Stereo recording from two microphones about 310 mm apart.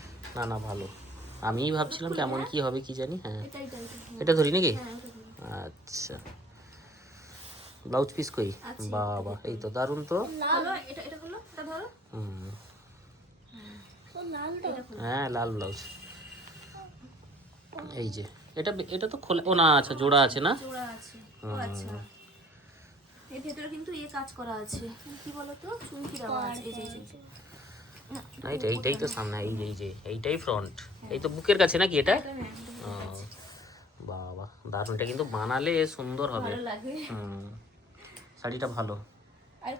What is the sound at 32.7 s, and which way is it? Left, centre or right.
Music, centre.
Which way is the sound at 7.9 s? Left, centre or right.
Centre.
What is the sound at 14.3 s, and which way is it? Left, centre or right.
Speech, right.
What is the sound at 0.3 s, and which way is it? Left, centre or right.
Speech, centre.